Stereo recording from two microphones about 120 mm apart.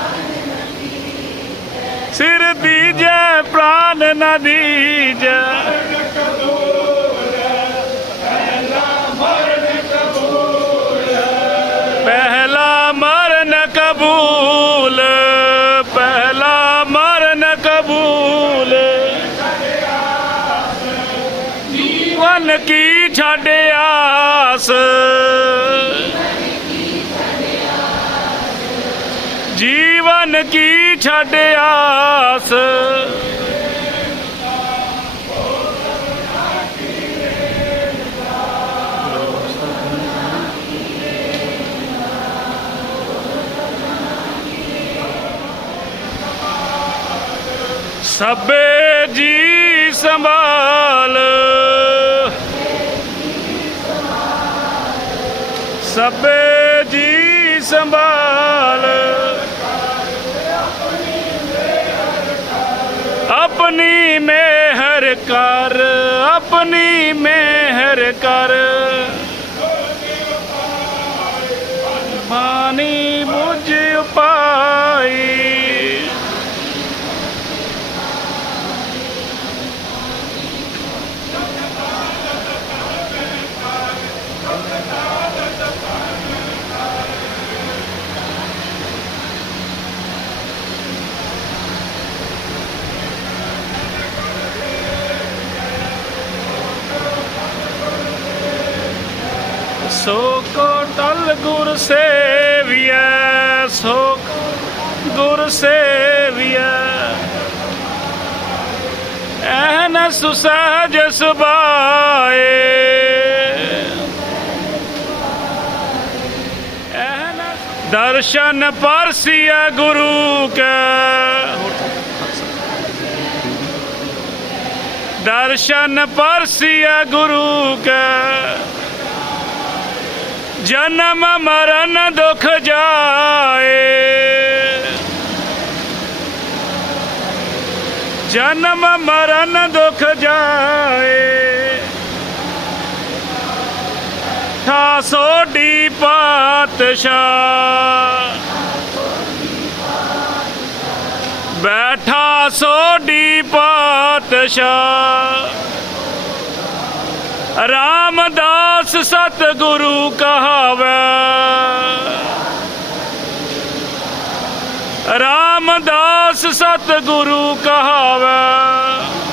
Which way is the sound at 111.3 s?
5° left (ahead or behind).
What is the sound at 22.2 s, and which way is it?
Speech, 10° left (ahead or behind).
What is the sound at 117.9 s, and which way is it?
Vehicle, 5° left (ahead or behind).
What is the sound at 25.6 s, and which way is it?
Sheep, 10° left (ahead or behind).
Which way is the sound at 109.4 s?
Centre (ahead or behind).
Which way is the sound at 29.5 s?
5° left (ahead or behind).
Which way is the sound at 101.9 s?
5° left (ahead or behind).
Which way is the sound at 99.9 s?
20° left (ahead or behind).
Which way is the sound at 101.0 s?
5° left (ahead or behind).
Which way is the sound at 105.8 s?
15° left (ahead or behind).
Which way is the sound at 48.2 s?
5° left (ahead or behind).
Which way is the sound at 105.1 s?
5° left (ahead or behind).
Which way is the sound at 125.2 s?
5° left (ahead or behind).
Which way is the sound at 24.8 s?
5° right (ahead or behind).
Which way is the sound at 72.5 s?
Centre (ahead or behind).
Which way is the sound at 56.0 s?
15° left (ahead or behind).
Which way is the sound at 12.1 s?
Centre (ahead or behind).